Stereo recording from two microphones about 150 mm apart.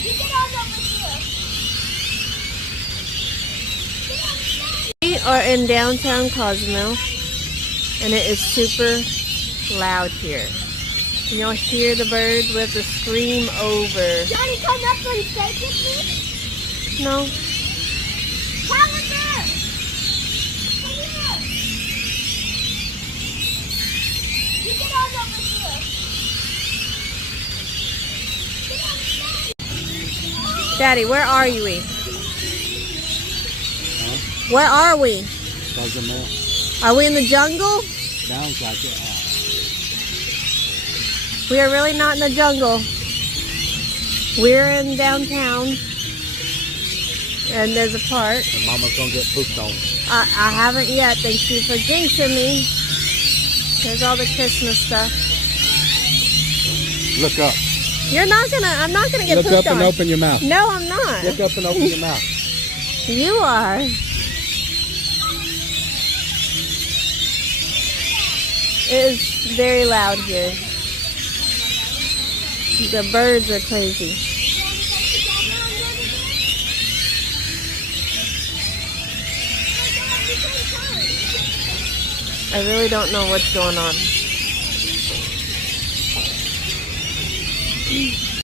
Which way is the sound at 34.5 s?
20° right (ahead or behind).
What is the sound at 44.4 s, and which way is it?
Speech, 25° right (ahead or behind).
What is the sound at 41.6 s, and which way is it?
Speech, 15° right (ahead or behind).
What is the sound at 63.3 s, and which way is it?
Speech, 15° right (ahead or behind).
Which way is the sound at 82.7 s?
Centre (ahead or behind).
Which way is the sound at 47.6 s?
20° right (ahead or behind).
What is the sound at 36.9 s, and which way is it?
Speech, 25° right (ahead or behind).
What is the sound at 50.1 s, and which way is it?
Speech, 15° right (ahead or behind).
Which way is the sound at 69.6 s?
10° right (ahead or behind).